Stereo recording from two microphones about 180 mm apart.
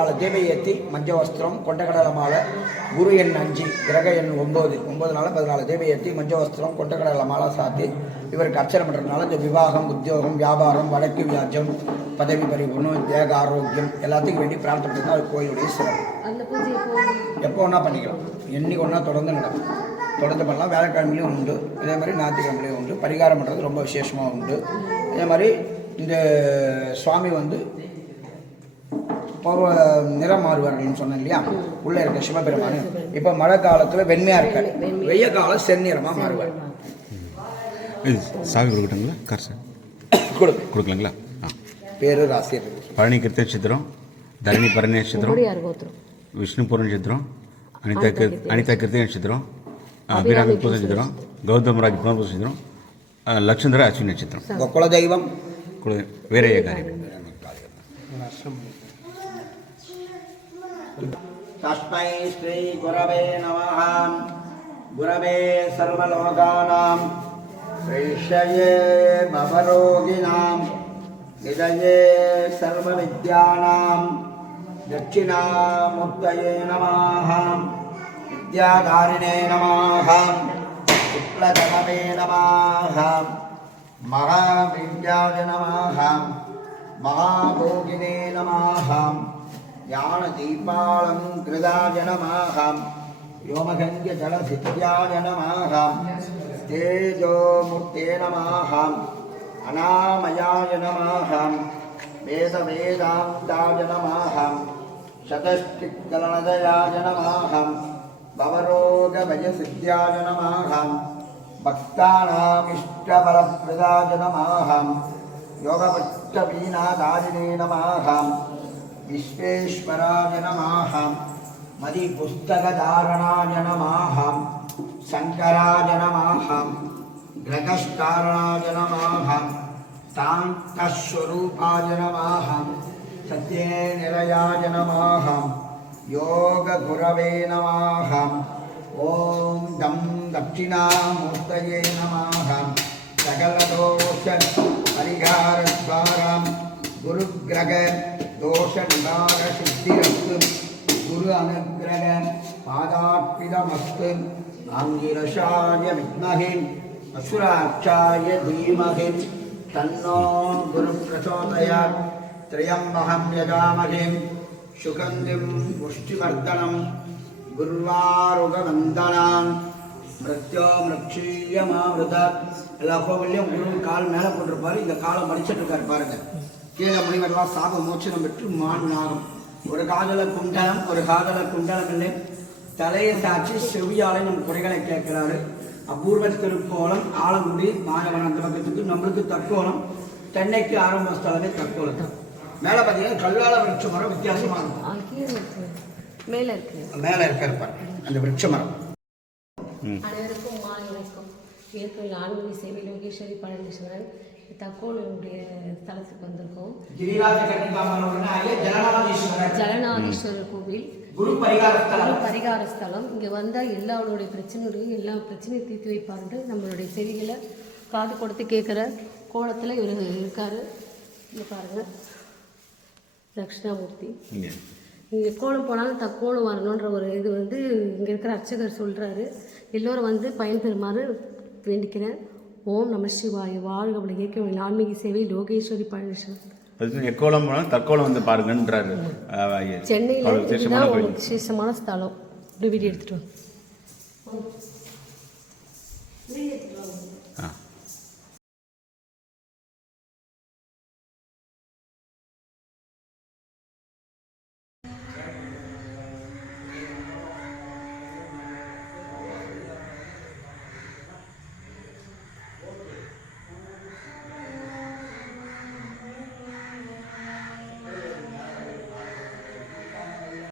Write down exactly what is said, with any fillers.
தீபை ஏற்றி மஞ்ச வஸ்திரம் கொண்டக்கடலை மாலை குரு எண் அஞ்சு கிரக எண் ஒம்பது ஒம்பது நாள் பதினாலு தீபை ஏற்றி மஞ்ச வஸ்திரம் கொண்டக்கடலை மாலை சாத்தி இவருக்கு அர்ச்சனை பண்ணுறதுனால இந்த விவாகம் உத்தியோகம் வியாபாரம் வழக்கு வியாஜம் பதவி பறிவுணும் தேக ஆரோக்கியம் எல்லாத்துக்கும் வேண்டி பிரார்த்தனை அது கோயிலுடைய சிறப்பு. எப்போ ஒன்றா பண்ணிக்கலாம், என்னைக்கு ஒன்றா தொடர்ந்து நடக்கும், தொடர்ந்து பண்ணலாம். வேலைக்கிழமையிலையும் உண்டு, இதே மாதிரி ஞாயிற்றுக்கிழமையிலையும் உண்டு. பரிகாரம் பண்ணுறது ரொம்ப விசேஷமாக உண்டு. இதே மாதிரி இந்த சுவாமி வந்து நிறம் மாறுவார்கள்னு சொன்னேன் இல்லையா, உள்ளே இருக்க சிவபெருமான் இப்போ மழை காலத்தில் வெண்மையாக இருக்காரு, வெய்ய காலம் செந்நிறமாக மாறுவார். சாமி கொடுக்கட்டுங்களா? காசு கொடுக்க கொடுக்கலாங்களா? பேரு ராசி பழனி கீர்த்தி நட்சத்திரம், தரணி பரணி நட்சத்திரம், விஷ்ணு பூர்ண நட்சத்திரம், அனிதா அனிதா கீர்த்தி நட்சத்திரம், அபிராமி பூச நட்சத்திரம், கௌதமராஜ் புனர்பூச நட்சத்திரம், லட்சுமந்தர அஸ்வினி நட்சத்திரம். குலதெய்வம் குல வீரய்ய காரியம். தஸ்மை ஸ்ரீ குரவே நமஹ. குரவே சர்வலோகானாம் ஸ்ரீஷயே பவரோகிணாம் நிதயே சர்வவித்யானாம் தட்சிணாமூர்த்தயே நமஹ. வித்யாதாரிணே நமஹ. சுக்லதமவே நமஹ. மகாவித்யாய நமஹ. மகாபோகினே நமஹ. ஞானதீபாலம் கிருதாய நமஹ. யோமகன்ய ஜலசித்யாய நமஹ. தேஜோமூர்த்தே நமஹ. அநாமயாய நமஹ. வேத வேதாந்தாய நமஹ. சதஷ்டிக்கலனதயாய நமஹ. பவரோக பயசித்யாய நமஹ. பக்தானாம் இஷ்டபலப்ரதாய நமஹ. யோகபட்சபீனாதாரிணே நமஹ. விஸ்வேஸ்வராய நமஹ. மதி புஸ்தகதாரணாய நமஹ. சங்கராய நமஹ. கிரகஸ்தாரணாய நமஹ. தாந்தஸ்வரூபாய நமஹ. சத்யே நிலையாய நமஹ. யோக குரவே நமஹ. ஓம் தம் தட்சிணாமூர்த்தயே நமஹ. சகலதோஷ பரிகாரத்வாரம் குரு கிரக தோஷ நிவார சித்திரஸ்து. குரு அனுக்கிரக பாதார்ப்பிதமஸ்து. ஆங்கிரசாய வித்மஹே அசுராட்சாய தீமஹி தன்னோ குரு பிரச்சோதயாத். த்ரியம்பகம் யஜாமஹே சுகந்திம் புஷ்டிவர்தனம். குருவாருகவந்தனான் மிருத்யோ மிருட்சீயமாமிருதாத். எல்லா கோவிலையும் குரு கால் மேலே போட்டிருப்பாரு, இந்த காலை மடிச்சிட்டு இருக்காரு பாருங்க. கீழே முனிவரெல்லாம் சாப மோட்சனம் பெற்று மான் நாகம். ஒரு காதல குண்டலம், ஒரு காதல குண்டலம் இல்லை, தலையை சாட்சி செவியாலை நம் குறைகளை கேட்கிறாரு. அபூர்வ திருக்கோலம் ஆலங்குடி மாயவன பக்கத்துக்கு நம்மளுக்கு தற்கோலம், தென்னைக்கு ஆரம்ப ஸ்தலமே தற்கோலம். மேலே பார்த்தீங்கன்னா கல்லால விருட்ச மரம் வித்தியாசமாக இருக்கும். மேலே இருக்கு மேலே இருக்க இருப்பார் அந்த விருட்ச மரம். அனைவருக்கும் மாலை வணக்கம். ஏற்கனவே ஆளுநர் சேவை லோகேஸ்வரி பழனீஸ்வரன் தக்கோலுடைய ஸ்தலத்துக்கு வந்திருக்கோம். ஜலநாதீஸ்வரர் கோவில் குரு பரிகார ஸ்தலம். இங்கே வந்தால் எல்லாருடைய பிரச்சனையும் எல்லா பிரச்சனையும் தீர்த்து வைப்பாருன்ட்டு நம்மளுடைய செவிகளை காது கொடுத்து கேட்குற கோலத்தில் இவர் இருக்கார். இங்கே பாருங்கள் தட்சிணாமூர்த்தி. இங்கே கோலம் போனாலும் தக்கோலம் வரணுன்ற ஒரு இது வந்து இங்கே இருக்கிற அர்ச்சகர் சொல்கிறாரு. எல்லோரும் வந்து பயன்பெறுமாறு வேண்டிக்கிறேன். ஓம் நம சிவாய. வாழ்க அவளை இயக்க ஆன்மீக சேவை லோகேஸ்வரி பழனிஸ்வரன். எக்கோலம் போனாலும் தக்கோலம் வந்து பாருங்கன்றாரு. சென்னையில் விசேஷமான ஸ்தலம். இப்படி வீடியோ எடுத்துட்டு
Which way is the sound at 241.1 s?
15° right (ahead or behind).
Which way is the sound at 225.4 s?
10° right (ahead or behind).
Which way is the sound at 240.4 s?
10° left (ahead or behind).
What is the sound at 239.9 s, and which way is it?
A woman's voice, 15° right (ahead or behind).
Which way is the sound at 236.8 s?
10° left (ahead or behind).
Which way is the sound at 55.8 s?
70° left (ahead or behind).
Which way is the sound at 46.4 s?
90° left.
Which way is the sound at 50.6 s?
90° left.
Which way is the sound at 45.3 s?
20° left (ahead or behind).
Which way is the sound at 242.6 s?
40° right (ahead or behind).